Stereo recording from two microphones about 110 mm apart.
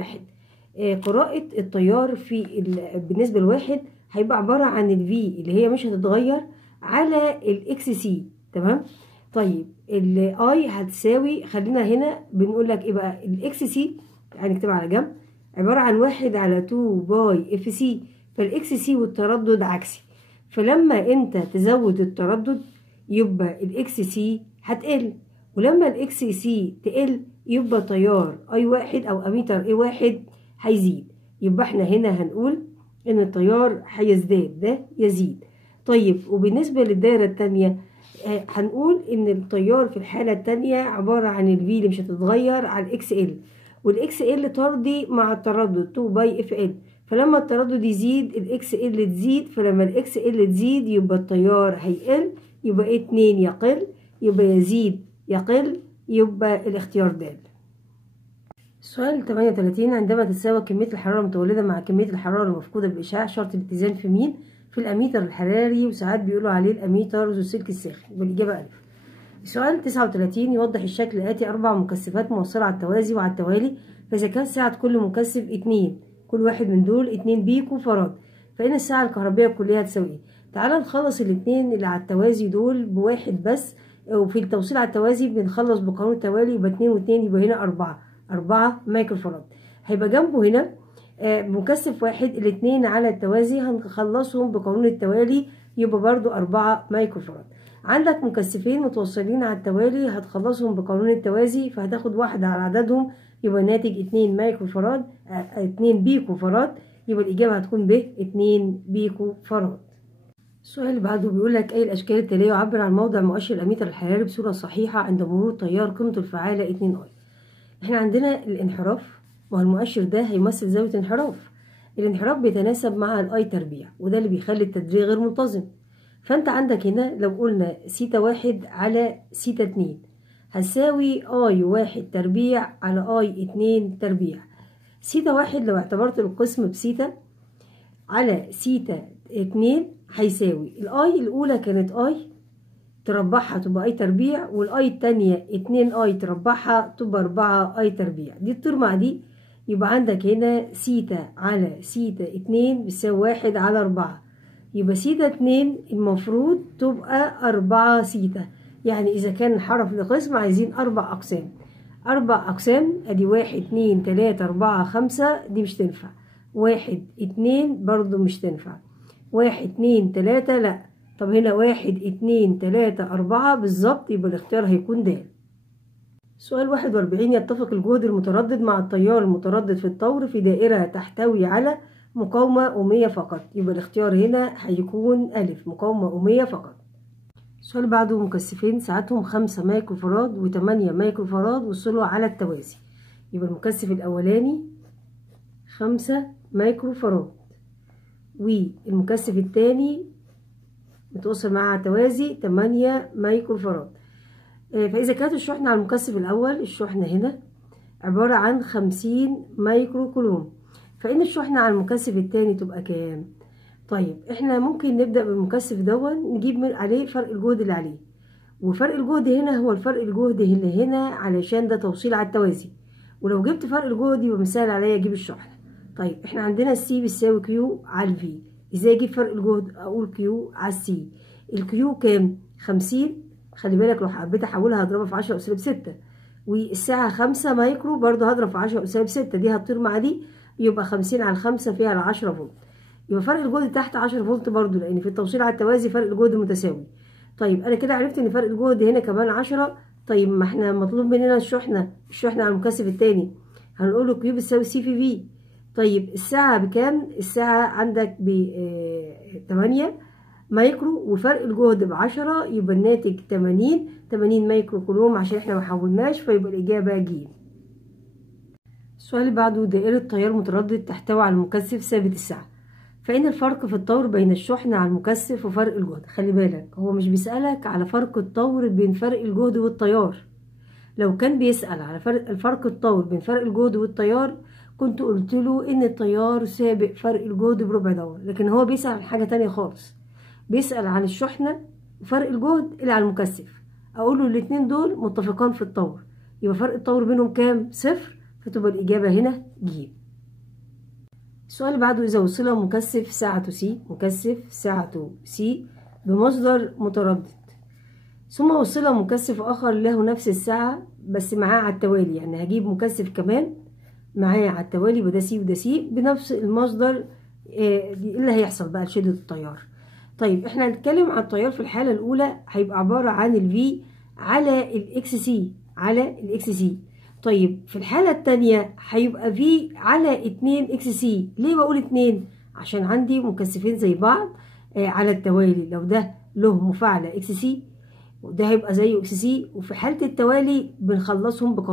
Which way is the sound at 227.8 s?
40° left (ahead or behind).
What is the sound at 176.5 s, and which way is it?
Speech, 50° left (ahead or behind).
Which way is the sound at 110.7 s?
35° left (ahead or behind).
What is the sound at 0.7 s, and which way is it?
Speech, 70° left (ahead or behind).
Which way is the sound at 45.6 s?
75° left (ahead or behind).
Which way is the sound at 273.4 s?
55° left (ahead or behind).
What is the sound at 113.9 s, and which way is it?
Speech, 45° left (ahead or behind).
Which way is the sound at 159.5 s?
40° left (ahead or behind).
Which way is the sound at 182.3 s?
45° left (ahead or behind).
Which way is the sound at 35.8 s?
85° left.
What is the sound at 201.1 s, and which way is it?
Speech, 45° left (ahead or behind).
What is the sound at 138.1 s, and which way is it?
Speech, 50° left (ahead or behind).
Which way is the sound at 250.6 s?
45° left (ahead or behind).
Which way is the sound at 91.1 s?
45° left (ahead or behind).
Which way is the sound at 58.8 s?
40° left (ahead or behind).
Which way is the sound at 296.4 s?
45° left (ahead or behind).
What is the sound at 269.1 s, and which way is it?
A woman's voice, 45° left (ahead or behind).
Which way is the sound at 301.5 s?
35° left (ahead or behind).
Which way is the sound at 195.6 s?
50° left (ahead or behind).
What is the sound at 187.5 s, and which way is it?
A woman's voice, 35° left (ahead or behind).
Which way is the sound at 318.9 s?
40° left (ahead or behind).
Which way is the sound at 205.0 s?
40° left (ahead or behind).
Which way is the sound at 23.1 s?
70° left (ahead or behind).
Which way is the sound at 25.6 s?
85° left.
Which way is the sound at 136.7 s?
50° left (ahead or behind).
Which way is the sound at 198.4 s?
50° left (ahead or behind).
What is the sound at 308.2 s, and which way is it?
A woman's voice, 50° left (ahead or behind).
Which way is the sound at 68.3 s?
35° left (ahead or behind).